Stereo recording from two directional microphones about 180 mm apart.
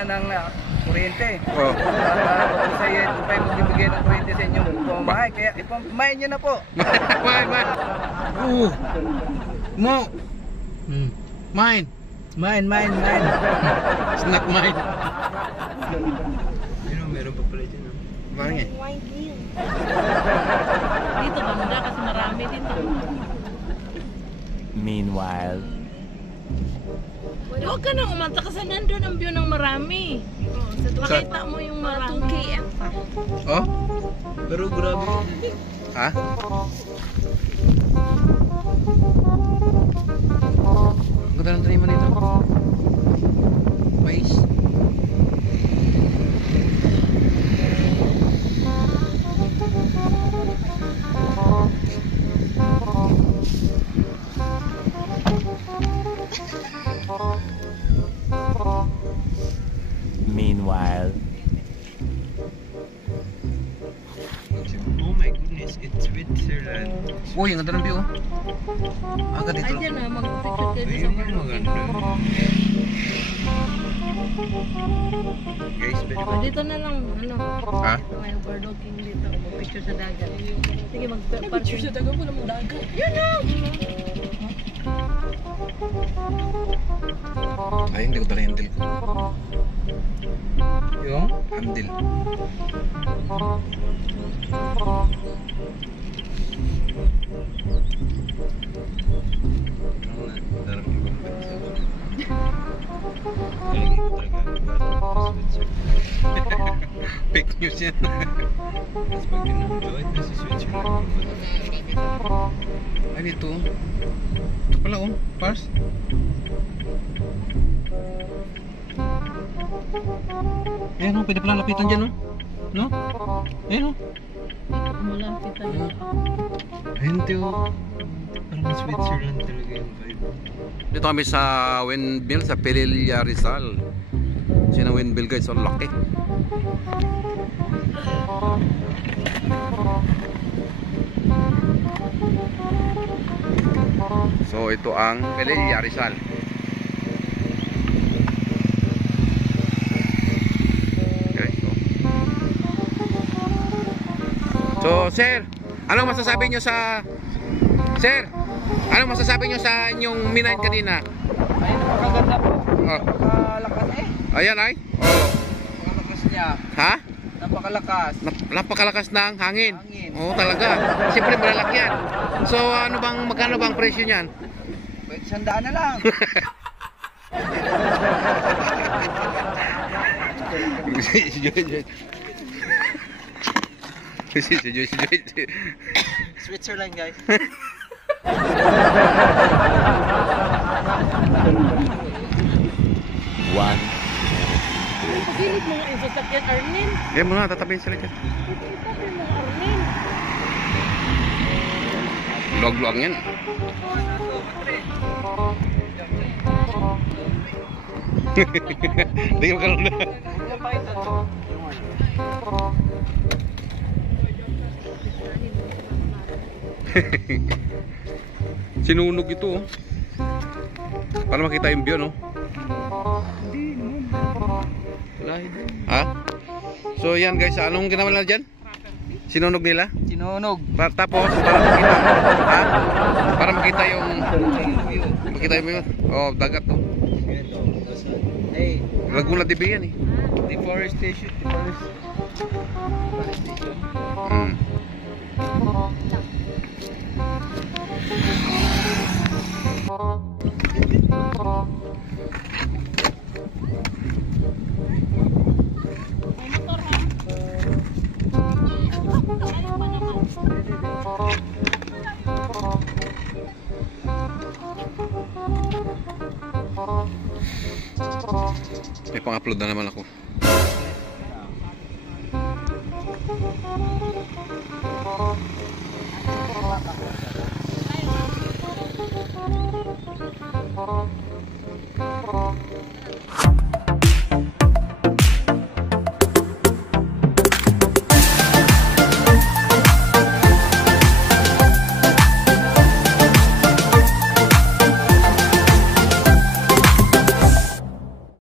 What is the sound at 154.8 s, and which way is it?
A man's voice, 10° left (ahead or behind).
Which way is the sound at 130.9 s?
10° left (ahead or behind).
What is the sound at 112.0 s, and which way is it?
Speech, centre (ahead or behind).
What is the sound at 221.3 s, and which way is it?
Speech, 10° left (ahead or behind).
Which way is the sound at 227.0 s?
15° left (ahead or behind).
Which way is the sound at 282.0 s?
Centre (ahead or behind).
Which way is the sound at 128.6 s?
Centre (ahead or behind).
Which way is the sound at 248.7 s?
5° right (ahead or behind).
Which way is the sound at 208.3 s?
10° left (ahead or behind).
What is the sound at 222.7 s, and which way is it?
Music, centre (ahead or behind).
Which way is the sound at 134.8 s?
15° left (ahead or behind).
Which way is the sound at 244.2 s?
15° left (ahead or behind).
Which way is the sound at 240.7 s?
65° left (ahead or behind).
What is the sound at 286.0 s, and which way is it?
Music, centre (ahead or behind).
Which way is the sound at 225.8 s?
Centre (ahead or behind).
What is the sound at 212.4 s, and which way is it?
Music, 15° right (ahead or behind).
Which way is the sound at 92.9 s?
Centre (ahead or behind).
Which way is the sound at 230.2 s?
Centre (ahead or behind).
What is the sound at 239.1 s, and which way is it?
A man's voice, 15° left (ahead or behind).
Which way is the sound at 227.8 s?
25° left (ahead or behind).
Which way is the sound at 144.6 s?
10° left (ahead or behind).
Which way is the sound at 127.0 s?
Centre (ahead or behind).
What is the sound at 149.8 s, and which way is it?
Vehicle, 55° left (ahead or behind).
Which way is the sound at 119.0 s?
Centre (ahead or behind).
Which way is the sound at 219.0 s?
10° left (ahead or behind).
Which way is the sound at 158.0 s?
10° left (ahead or behind).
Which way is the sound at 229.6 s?
15° left (ahead or behind).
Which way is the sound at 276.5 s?
25° left (ahead or behind).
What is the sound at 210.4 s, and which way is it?
Music, 5° left (ahead or behind).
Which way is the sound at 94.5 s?
Centre (ahead or behind).